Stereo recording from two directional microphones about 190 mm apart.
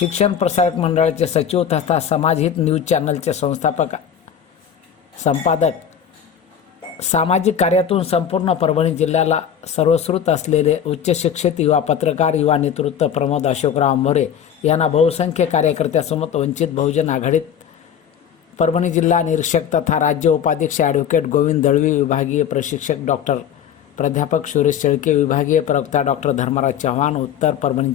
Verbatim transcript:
शिक्षण प्रसारक मंडळाचे सचिव तथा समाजहित न्यूज चॅनलचे संस्थापक संपादक, सामाजिक कार्यातून संपूर्ण परभणी जिल्ह्याला सर्वश्रुत असलेले उच्च शिक्षित युवा पत्रकार, युवा नेतृत्व प्रमोद अशोकराव अंभोरे यांना बहुसंख्य कार्यकर्त्यासमोर वंचित बहुजन आघाडीत परभणी जिल्हा निरीक्षक तथा राज्य उपाध्यक्ष ॲडव्होकेट गोविंद दळवी, विभागीय प्रशिक्षक डॉक्टर प्राध्यापक सुरेश शेळके, विभागीय प्रवक्ता डॉक्टर धर्मराज चव्हाण, उत्तर परभणी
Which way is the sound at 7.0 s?
35° left (ahead or behind).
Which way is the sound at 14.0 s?
35° left (ahead or behind).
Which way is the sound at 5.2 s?
35° left (ahead or behind).